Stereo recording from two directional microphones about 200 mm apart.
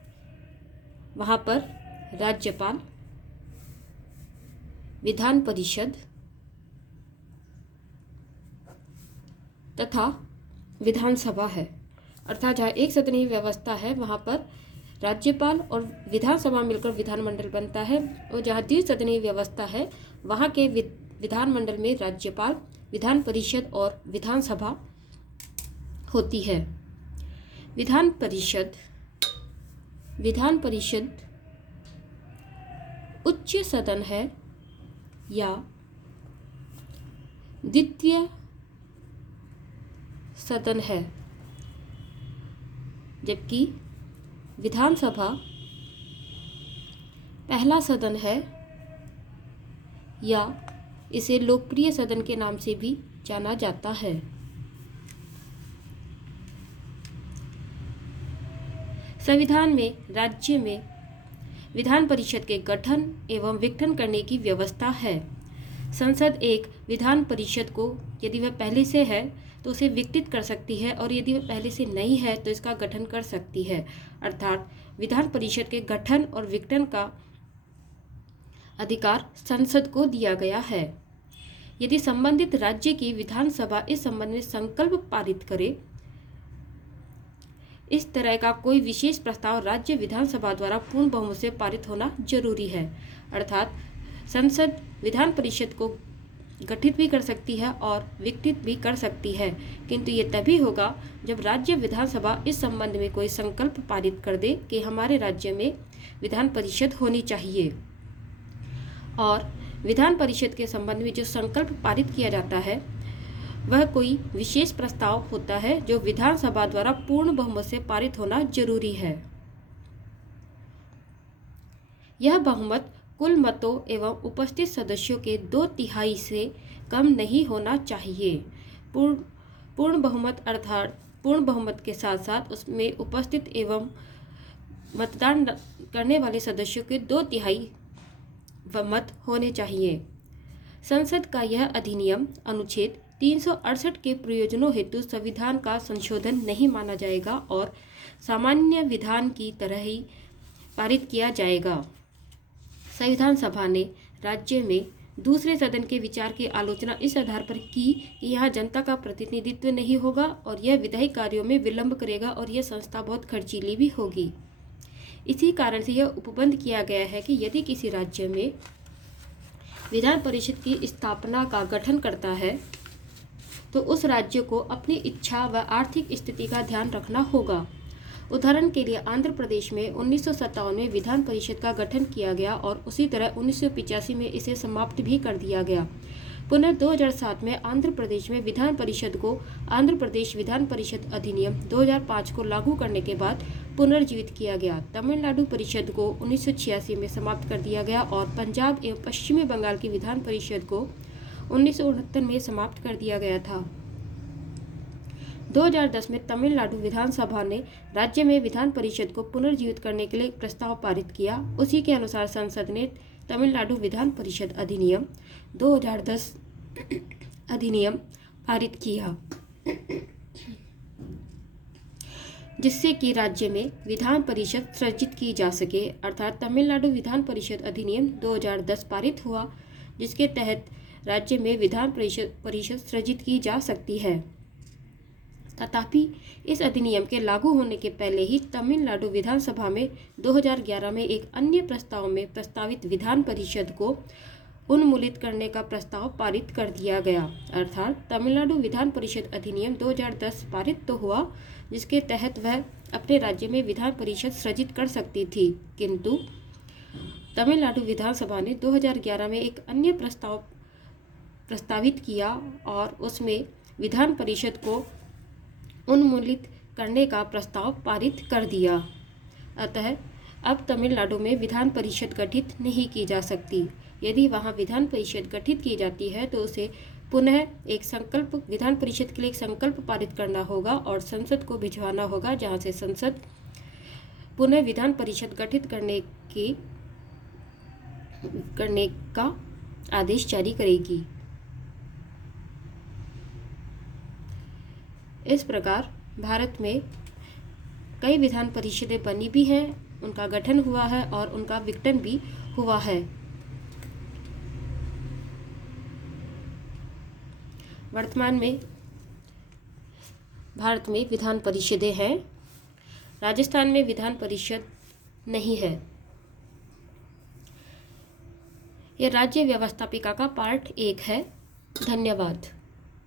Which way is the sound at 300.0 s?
35° right (ahead or behind).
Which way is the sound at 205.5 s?
35° right (ahead or behind).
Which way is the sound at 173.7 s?
30° right (ahead or behind).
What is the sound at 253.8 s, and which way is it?
A woman's voice, 35° right (ahead or behind).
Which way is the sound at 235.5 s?
35° right (ahead or behind).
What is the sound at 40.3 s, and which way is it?
A woman's voice, 25° right (ahead or behind).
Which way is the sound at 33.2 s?
25° right (ahead or behind).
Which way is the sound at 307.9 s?
35° right (ahead or behind).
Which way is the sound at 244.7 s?
35° right (ahead or behind).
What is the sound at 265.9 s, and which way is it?
A woman's voice, 30° right (ahead or behind).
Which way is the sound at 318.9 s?
35° right (ahead or behind).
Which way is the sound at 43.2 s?
30° right (ahead or behind).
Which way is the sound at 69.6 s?
30° right (ahead or behind).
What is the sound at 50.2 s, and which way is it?
A woman's voice, 25° right (ahead or behind).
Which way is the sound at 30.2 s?
25° right (ahead or behind).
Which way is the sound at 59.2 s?
35° right (ahead or behind).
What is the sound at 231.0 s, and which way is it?
A woman's voice, 35° right (ahead or behind).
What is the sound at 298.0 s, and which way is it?
A woman's voice, 35° right (ahead or behind).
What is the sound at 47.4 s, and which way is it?
A woman's voice, 30° right (ahead or behind).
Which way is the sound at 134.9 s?
35° right (ahead or behind).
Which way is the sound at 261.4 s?
35° right (ahead or behind).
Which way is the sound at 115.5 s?
35° right (ahead or behind).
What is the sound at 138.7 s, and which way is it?
A woman's voice, 35° right (ahead or behind).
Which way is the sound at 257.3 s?
35° right (ahead or behind).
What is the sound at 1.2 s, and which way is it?
A woman's voice, 30° right (ahead or behind).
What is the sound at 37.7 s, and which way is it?
Speech, 25° right (ahead or behind).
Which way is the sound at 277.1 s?
35° right (ahead or behind).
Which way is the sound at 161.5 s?
35° right (ahead or behind).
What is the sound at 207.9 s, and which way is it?
A woman's voice, 35° right (ahead or behind).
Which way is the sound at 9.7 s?
25° right (ahead or behind).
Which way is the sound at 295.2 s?
35° right (ahead or behind).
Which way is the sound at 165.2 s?
35° right (ahead or behind).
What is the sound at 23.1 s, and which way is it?
Speech, 25° right (ahead or behind).